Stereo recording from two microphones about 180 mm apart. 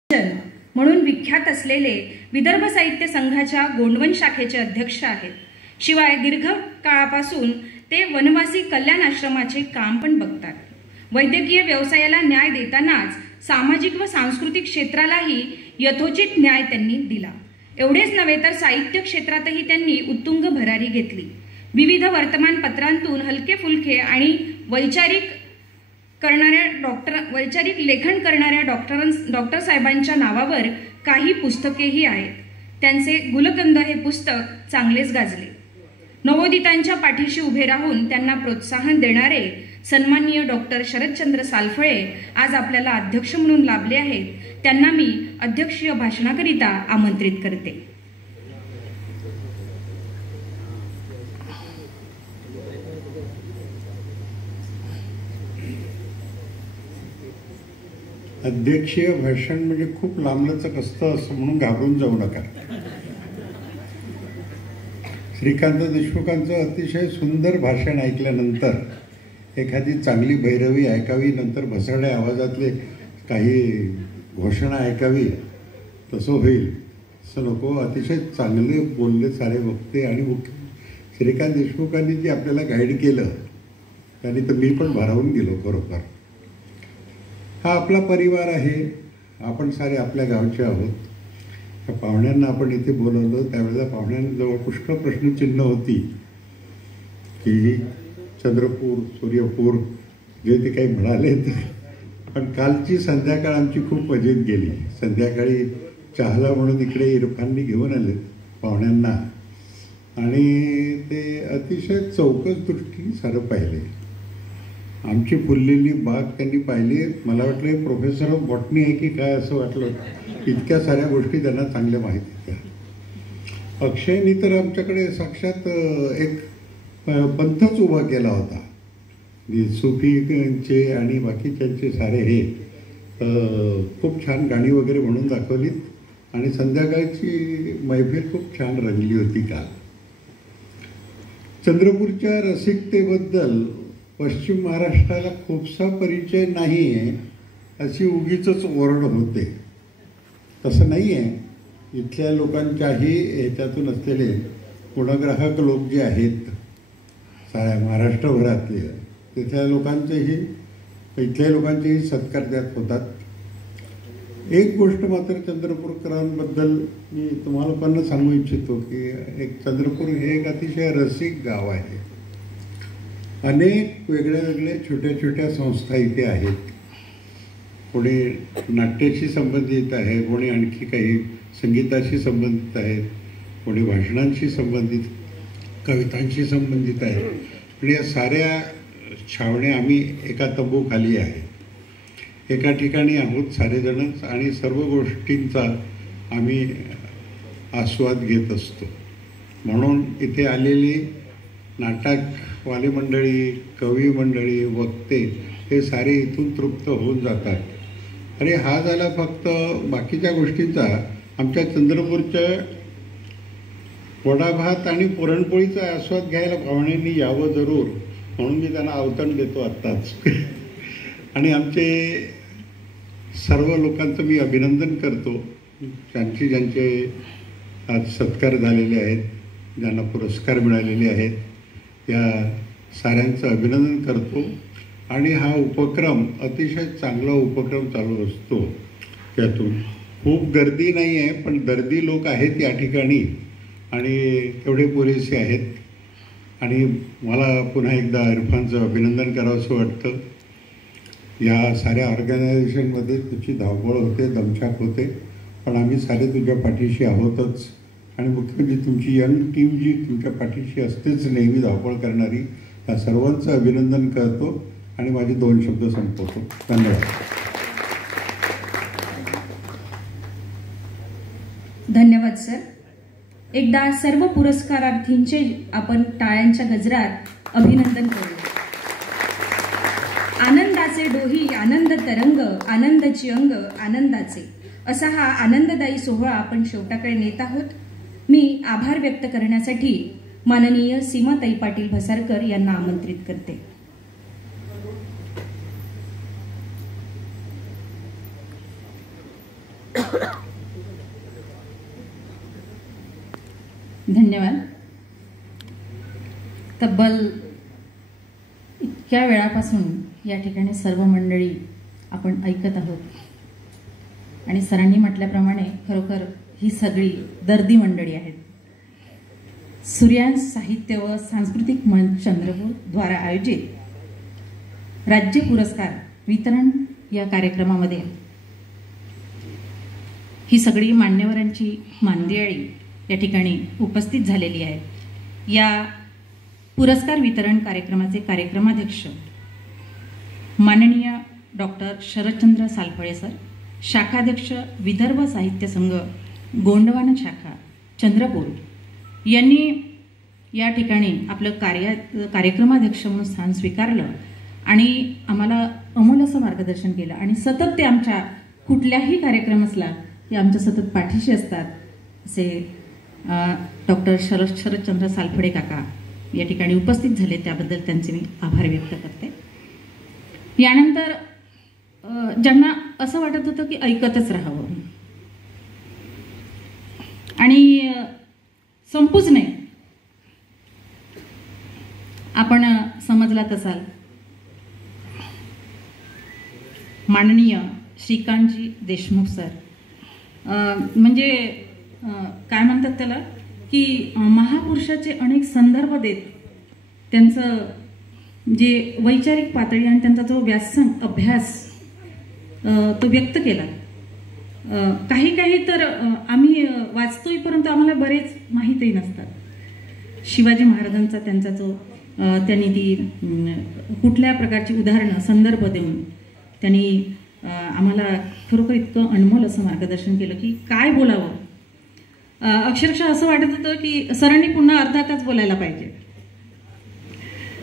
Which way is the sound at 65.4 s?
55° left (ahead or behind).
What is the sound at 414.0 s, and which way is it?
A woman's voice, 70° left (ahead or behind).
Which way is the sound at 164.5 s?
45° left (ahead or behind).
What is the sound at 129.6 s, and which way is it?
Speech, 50° left (ahead or behind).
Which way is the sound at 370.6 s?
50° left (ahead or behind).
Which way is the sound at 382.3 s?
45° left (ahead or behind).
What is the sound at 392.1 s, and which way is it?
A woman's voice, 65° left (ahead or behind).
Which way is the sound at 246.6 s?
45° left (ahead or behind).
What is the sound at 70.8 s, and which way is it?
A man's voice, 55° left (ahead or behind).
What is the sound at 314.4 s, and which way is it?
A woman's voice, 50° left (ahead or behind).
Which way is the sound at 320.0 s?
45° left (ahead or behind).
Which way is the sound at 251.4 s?
50° left (ahead or behind).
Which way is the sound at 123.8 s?
50° left (ahead or behind).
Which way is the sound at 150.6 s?
45° left (ahead or behind).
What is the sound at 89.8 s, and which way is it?
A man's voice, 45° left (ahead or behind).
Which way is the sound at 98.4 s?
50° left (ahead or behind).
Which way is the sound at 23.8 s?
65° left (ahead or behind).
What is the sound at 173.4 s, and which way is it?
A man's voice, 60° left (ahead or behind).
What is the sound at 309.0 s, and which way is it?
A woman's voice, 45° left (ahead or behind).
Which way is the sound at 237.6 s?
45° left (ahead or behind).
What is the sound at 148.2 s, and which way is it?
Speech, 65° left (ahead or behind).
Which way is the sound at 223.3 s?
50° left (ahead or behind).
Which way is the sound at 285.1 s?
55° left (ahead or behind).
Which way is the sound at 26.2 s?
65° left (ahead or behind).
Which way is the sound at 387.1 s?
45° left (ahead or behind).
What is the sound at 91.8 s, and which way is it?
A man's voice, 50° left (ahead or behind).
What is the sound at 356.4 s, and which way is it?
A woman's voice, 40° left (ahead or behind).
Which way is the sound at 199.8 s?
55° left (ahead or behind).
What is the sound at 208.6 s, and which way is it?
A man's voice, 55° left (ahead or behind).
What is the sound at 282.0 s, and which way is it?
A woman's voice, 55° left (ahead or behind).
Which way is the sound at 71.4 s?
50° left (ahead or behind).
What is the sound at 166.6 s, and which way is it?
A man's voice, 45° left (ahead or behind).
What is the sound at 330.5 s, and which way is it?
A woman's voice, 40° left (ahead or behind).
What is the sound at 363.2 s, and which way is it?
A woman's voice, 50° left (ahead or behind).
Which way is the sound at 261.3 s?
50° left (ahead or behind).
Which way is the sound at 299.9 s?
Centre (ahead or behind).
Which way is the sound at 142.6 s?
50° left (ahead or behind).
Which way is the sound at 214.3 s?
50° left (ahead or behind).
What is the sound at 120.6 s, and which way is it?
Speech, 45° left (ahead or behind).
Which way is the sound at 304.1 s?
45° left (ahead or behind).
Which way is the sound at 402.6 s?
70° left (ahead or behind).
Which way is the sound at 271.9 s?
55° left (ahead or behind).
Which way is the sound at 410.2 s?
75° left (ahead or behind).